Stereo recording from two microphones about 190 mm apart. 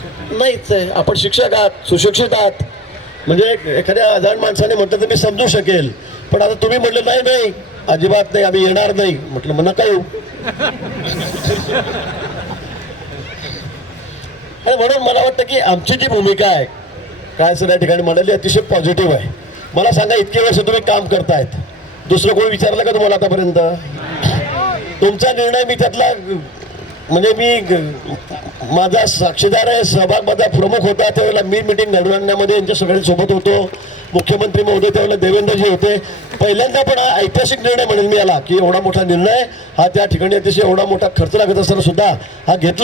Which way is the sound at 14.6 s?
35° left (ahead or behind).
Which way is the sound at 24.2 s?
40° left (ahead or behind).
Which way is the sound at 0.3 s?
40° left (ahead or behind).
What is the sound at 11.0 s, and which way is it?
A man's voice, 40° left (ahead or behind).